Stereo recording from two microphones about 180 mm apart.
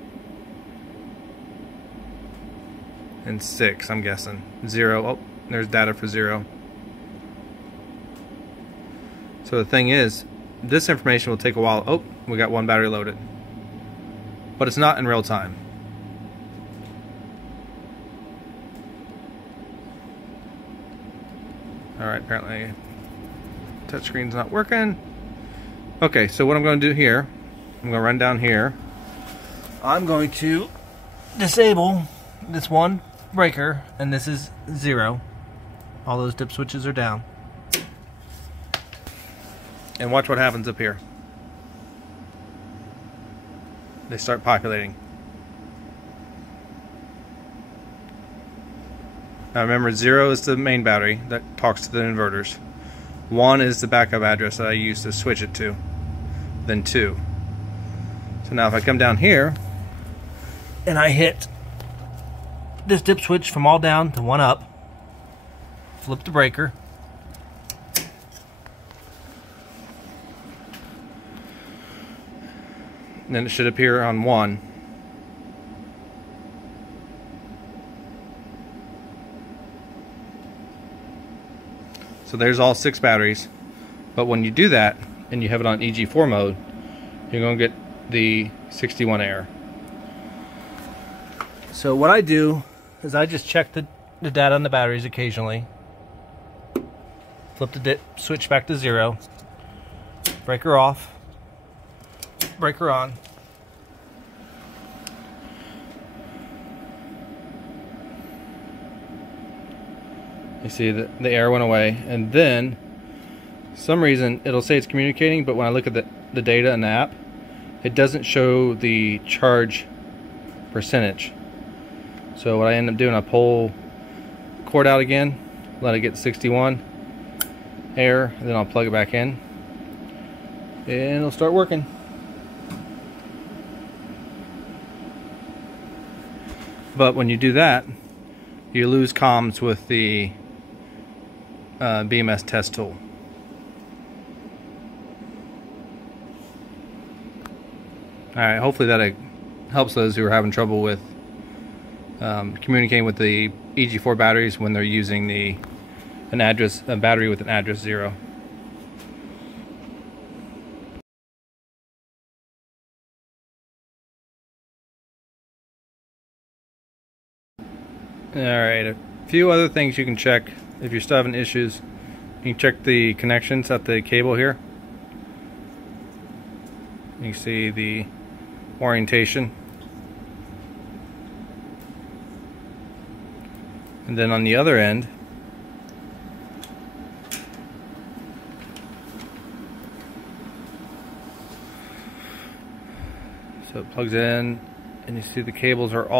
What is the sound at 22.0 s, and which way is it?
Speech, 20° right (ahead or behind).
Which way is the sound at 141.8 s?
15° right (ahead or behind).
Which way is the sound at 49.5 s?
15° right (ahead or behind).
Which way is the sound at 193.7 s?
10° right (ahead or behind).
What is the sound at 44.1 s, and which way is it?
Speech, 15° right (ahead or behind).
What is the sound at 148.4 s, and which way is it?
Speech, 10° right (ahead or behind).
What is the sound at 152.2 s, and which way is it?
Speech, 15° right (ahead or behind).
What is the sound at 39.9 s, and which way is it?
Speech, 15° right (ahead or behind).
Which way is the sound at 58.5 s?
15° right (ahead or behind).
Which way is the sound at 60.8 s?
10° right (ahead or behind).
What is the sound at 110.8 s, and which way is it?
Speech, 5° left (ahead or behind).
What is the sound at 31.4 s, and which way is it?
Speech, centre (ahead or behind).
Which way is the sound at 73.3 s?
15° right (ahead or behind).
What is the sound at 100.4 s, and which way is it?
Speech, 10° right (ahead or behind).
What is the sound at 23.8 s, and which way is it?
Speech, 20° right (ahead or behind).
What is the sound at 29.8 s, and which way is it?
Speech, 15° right (ahead or behind).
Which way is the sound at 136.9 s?
15° right (ahead or behind).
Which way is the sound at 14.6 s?
20° right (ahead or behind).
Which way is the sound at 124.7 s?
Centre (ahead or behind).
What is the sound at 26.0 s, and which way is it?
Speech, 20° right (ahead or behind).